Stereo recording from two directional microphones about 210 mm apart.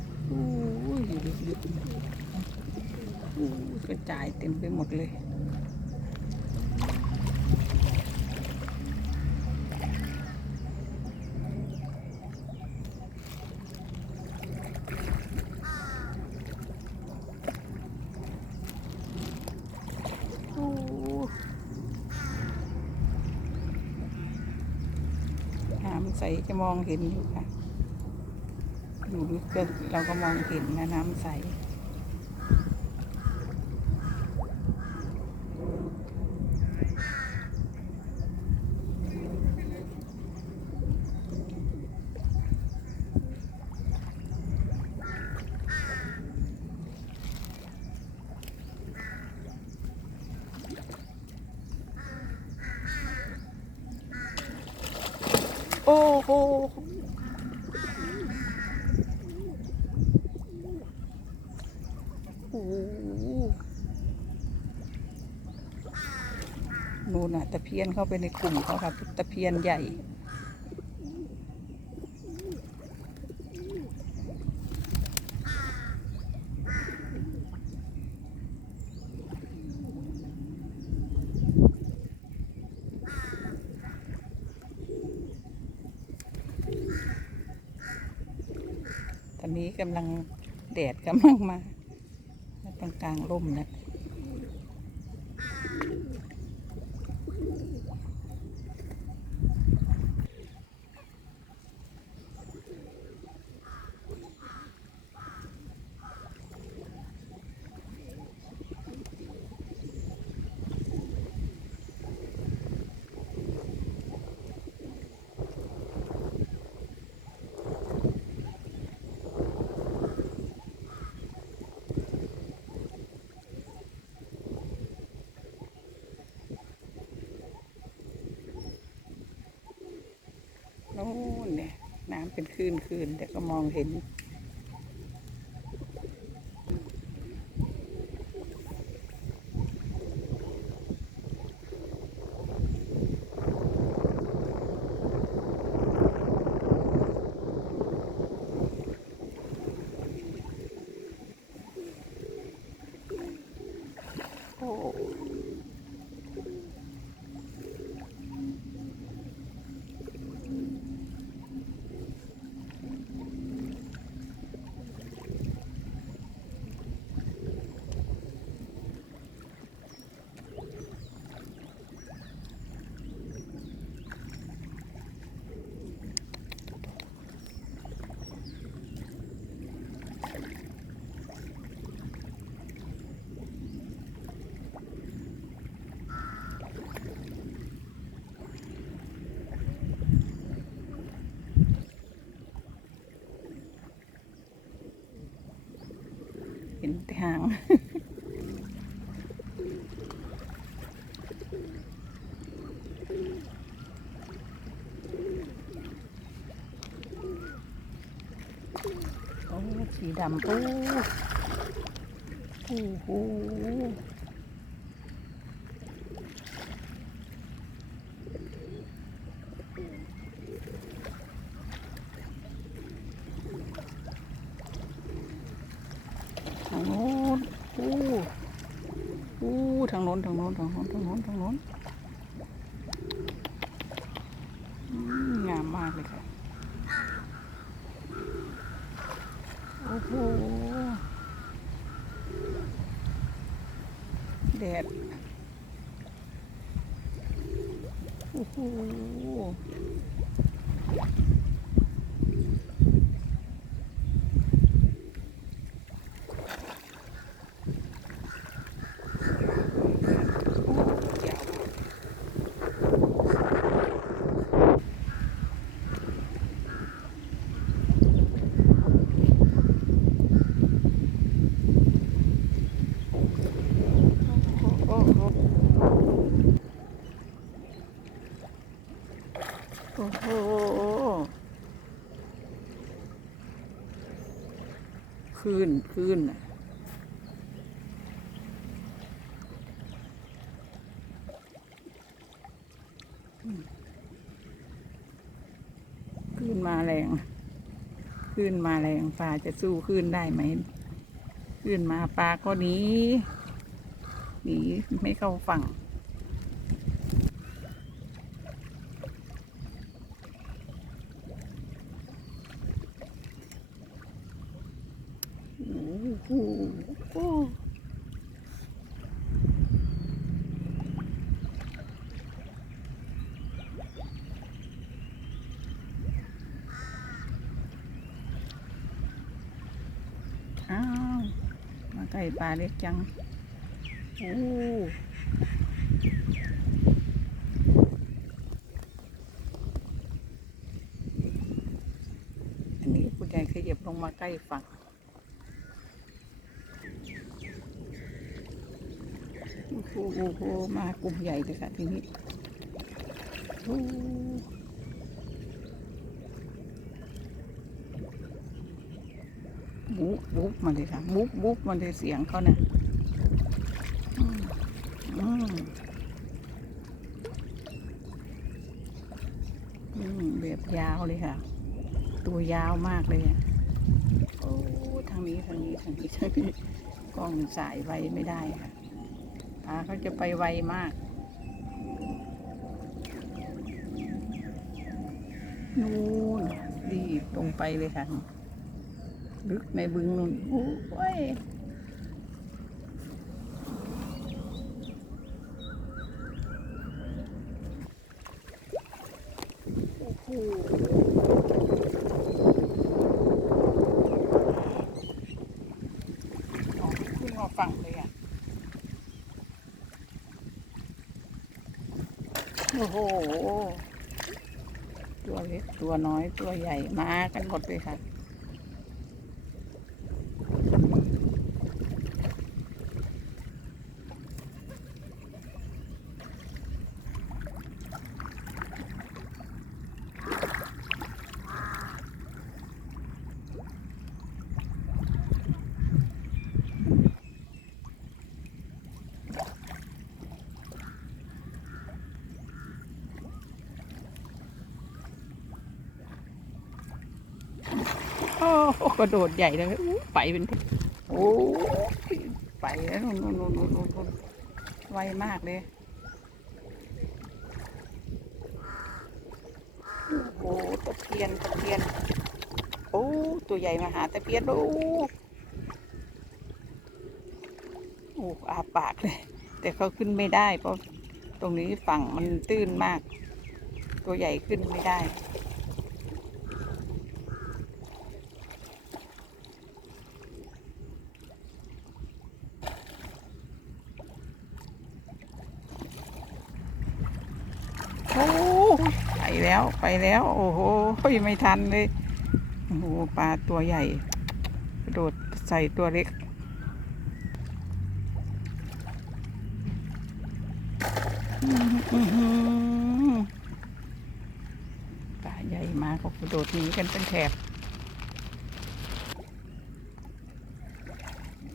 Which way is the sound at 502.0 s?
30° left (ahead or behind).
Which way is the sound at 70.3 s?
50° right (ahead or behind).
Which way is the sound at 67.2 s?
5° right (ahead or behind).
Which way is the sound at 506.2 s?
5° left (ahead or behind).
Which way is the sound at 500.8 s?
Centre (ahead or behind).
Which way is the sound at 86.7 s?
40° right (ahead or behind).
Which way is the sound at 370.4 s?
5° right (ahead or behind).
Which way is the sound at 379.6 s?
5° right (ahead or behind).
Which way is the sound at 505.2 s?
5° right (ahead or behind).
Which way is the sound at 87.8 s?
40° right (ahead or behind).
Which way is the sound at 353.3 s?
5° left (ahead or behind).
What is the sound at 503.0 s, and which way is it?
Boat, centre (ahead or behind).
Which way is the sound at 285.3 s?
10° right (ahead or behind).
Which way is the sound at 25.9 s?
Centre (ahead or behind).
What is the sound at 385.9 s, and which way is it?
Speech, centre (ahead or behind).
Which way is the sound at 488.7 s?
5° left (ahead or behind).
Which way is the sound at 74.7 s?
50° left (ahead or behind).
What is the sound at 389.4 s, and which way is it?
Speech, 5° right (ahead or behind).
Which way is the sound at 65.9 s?
35° right (ahead or behind).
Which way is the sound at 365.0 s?
5° right (ahead or behind).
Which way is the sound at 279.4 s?
10° left (ahead or behind).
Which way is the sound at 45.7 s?
40° right (ahead or behind).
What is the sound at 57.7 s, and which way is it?
Crow, 35° right (ahead or behind).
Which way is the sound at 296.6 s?
10° right (ahead or behind).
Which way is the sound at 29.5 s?
Centre (ahead or behind).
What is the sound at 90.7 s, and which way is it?
Speech, 5° right (ahead or behind).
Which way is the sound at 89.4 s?
Centre (ahead or behind).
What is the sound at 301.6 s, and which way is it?
Speech, 10° right (ahead or behind).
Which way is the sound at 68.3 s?
15° right (ahead or behind).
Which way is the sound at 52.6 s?
50° right (ahead or behind).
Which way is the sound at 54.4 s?
25° left (ahead or behind).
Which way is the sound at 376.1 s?
5° right (ahead or behind).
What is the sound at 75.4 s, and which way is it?
Crow, 30° right (ahead or behind).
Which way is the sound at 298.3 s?
10° right (ahead or behind).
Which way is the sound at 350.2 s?
5° right (ahead or behind).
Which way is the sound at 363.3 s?
5° left (ahead or behind).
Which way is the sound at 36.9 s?
45° right (ahead or behind).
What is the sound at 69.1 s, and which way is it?
Speech, centre (ahead or behind).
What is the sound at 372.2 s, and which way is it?
Speech, 5° right (ahead or behind).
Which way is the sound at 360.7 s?
5° right (ahead or behind).